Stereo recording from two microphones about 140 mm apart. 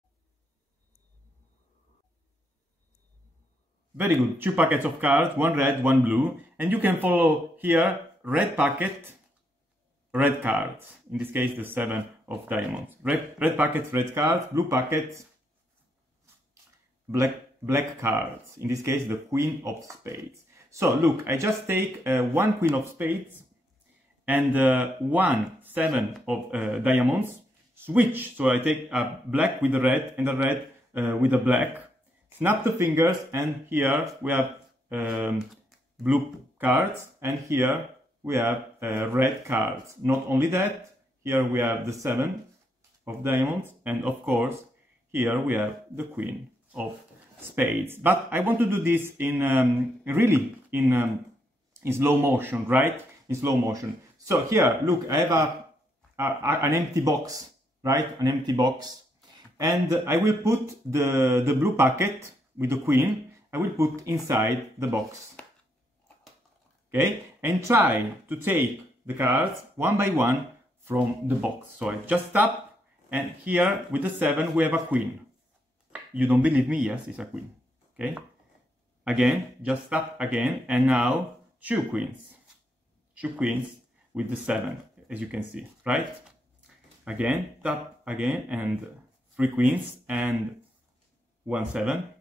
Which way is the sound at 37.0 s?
15° right (ahead or behind).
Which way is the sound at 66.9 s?
15° right (ahead or behind).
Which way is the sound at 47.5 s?
15° right (ahead or behind).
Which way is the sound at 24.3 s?
10° right (ahead or behind).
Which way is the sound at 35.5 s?
10° right (ahead or behind).